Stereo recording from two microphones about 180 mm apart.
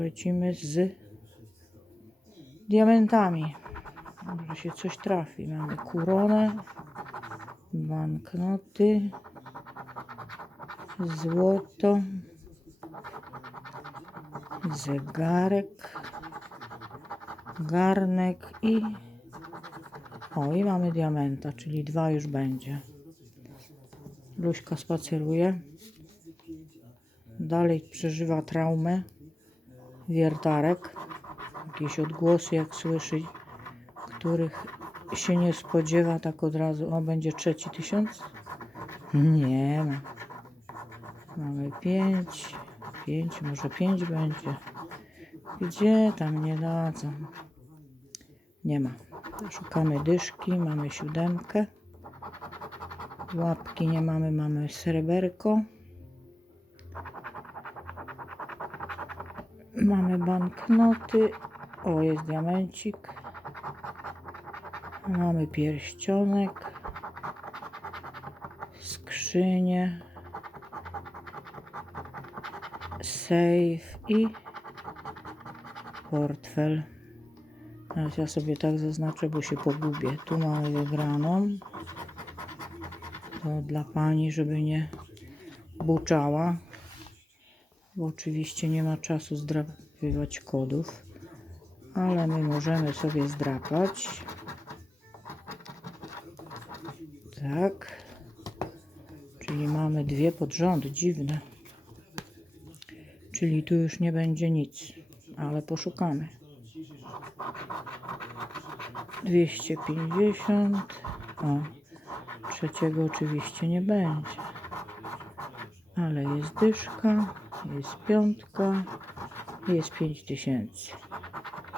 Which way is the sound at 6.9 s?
5° left (ahead or behind).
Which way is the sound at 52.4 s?
25° left (ahead or behind).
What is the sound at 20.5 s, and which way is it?
Speech, centre (ahead or behind).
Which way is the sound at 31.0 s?
15° left (ahead or behind).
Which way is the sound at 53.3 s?
Centre (ahead or behind).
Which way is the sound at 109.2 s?
10° right (ahead or behind).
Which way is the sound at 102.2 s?
15° right (ahead or behind).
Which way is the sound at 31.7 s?
Centre (ahead or behind).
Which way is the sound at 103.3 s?
Centre (ahead or behind).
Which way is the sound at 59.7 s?
10° right (ahead or behind).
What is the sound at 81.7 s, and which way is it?
Scratch, 15° left (ahead or behind).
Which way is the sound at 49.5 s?
Centre (ahead or behind).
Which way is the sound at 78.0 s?
Centre (ahead or behind).